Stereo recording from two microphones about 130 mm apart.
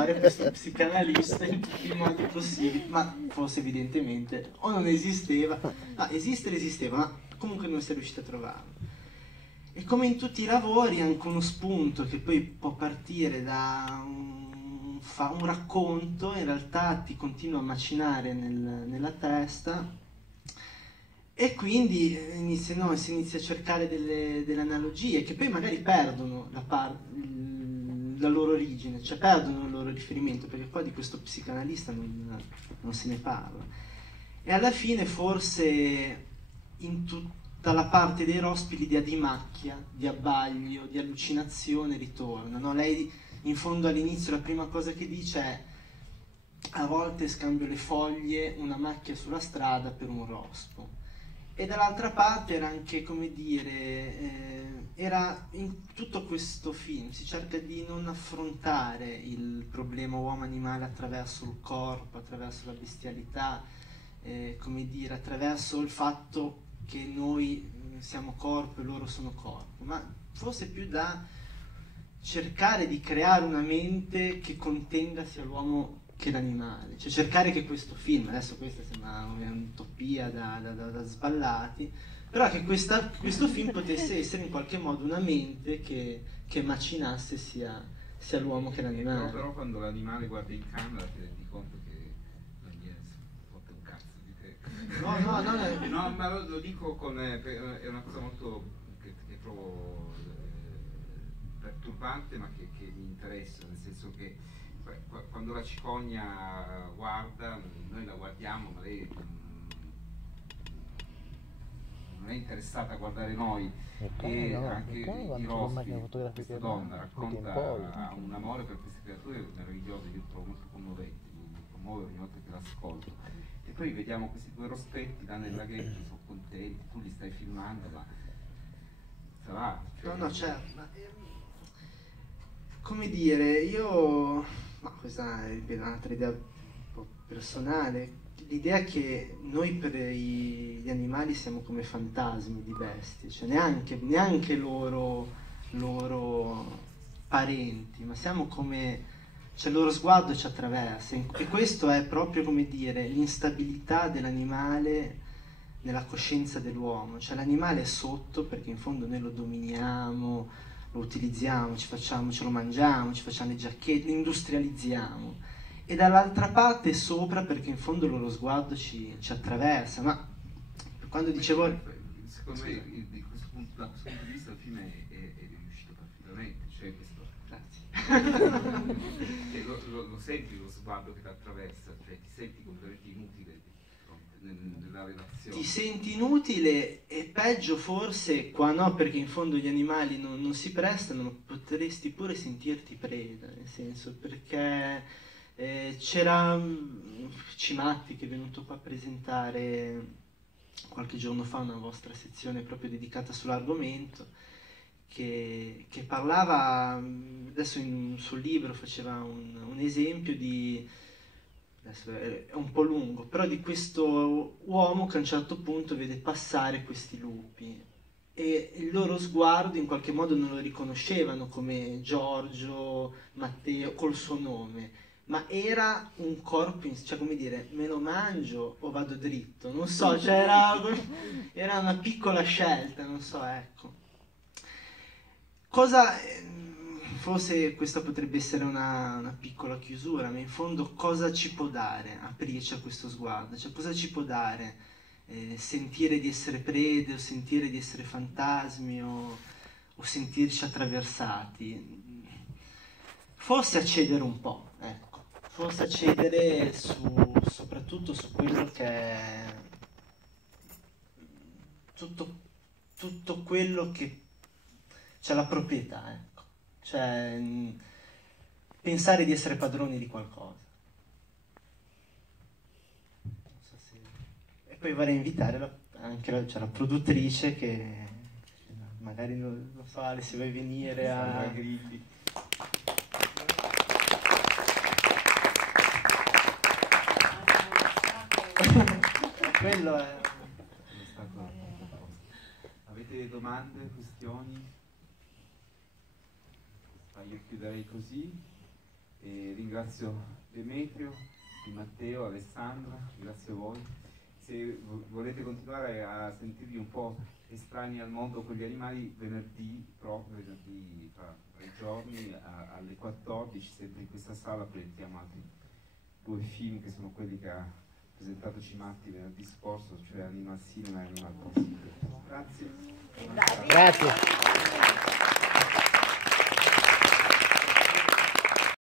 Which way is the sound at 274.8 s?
20° left (ahead or behind).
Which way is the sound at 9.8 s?
35° left (ahead or behind).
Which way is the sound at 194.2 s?
30° left (ahead or behind).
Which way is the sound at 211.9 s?
30° left (ahead or behind).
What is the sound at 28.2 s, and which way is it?
A man's voice, 30° left (ahead or behind).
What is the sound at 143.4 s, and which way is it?
A man's voice, 30° left (ahead or behind).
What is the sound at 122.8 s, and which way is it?
Speech, 25° left (ahead or behind).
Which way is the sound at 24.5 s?
30° left (ahead or behind).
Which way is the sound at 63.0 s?
25° left (ahead or behind).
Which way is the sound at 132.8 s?
35° left (ahead or behind).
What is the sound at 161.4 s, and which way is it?
A man's voice, 25° left (ahead or behind).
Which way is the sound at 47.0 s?
25° left (ahead or behind).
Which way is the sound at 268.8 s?
20° left (ahead or behind).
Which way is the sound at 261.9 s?
20° left (ahead or behind).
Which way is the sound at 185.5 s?
30° left (ahead or behind).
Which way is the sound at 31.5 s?
30° left (ahead or behind).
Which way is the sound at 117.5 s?
40° left (ahead or behind).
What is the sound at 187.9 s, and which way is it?
A man's voice, 35° left (ahead or behind).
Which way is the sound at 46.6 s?
25° left (ahead or behind).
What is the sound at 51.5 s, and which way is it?
A man's voice, 25° left (ahead or behind).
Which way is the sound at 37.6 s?
30° left (ahead or behind).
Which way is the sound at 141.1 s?
30° left (ahead or behind).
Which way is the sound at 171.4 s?
25° left (ahead or behind).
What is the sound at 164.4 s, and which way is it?
Speech, 20° left (ahead or behind).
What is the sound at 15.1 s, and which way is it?
Speech, 25° left (ahead or behind).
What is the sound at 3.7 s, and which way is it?
Speech, 30° left (ahead or behind).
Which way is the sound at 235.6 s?
30° left (ahead or behind).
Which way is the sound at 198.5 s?
30° left (ahead or behind).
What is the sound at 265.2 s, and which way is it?
Speech, 20° left (ahead or behind).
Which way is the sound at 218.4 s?
30° left (ahead or behind).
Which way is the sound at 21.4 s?
30° left (ahead or behind).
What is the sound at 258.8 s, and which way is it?
Speech, 30° left (ahead or behind).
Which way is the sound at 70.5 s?
25° left (ahead or behind).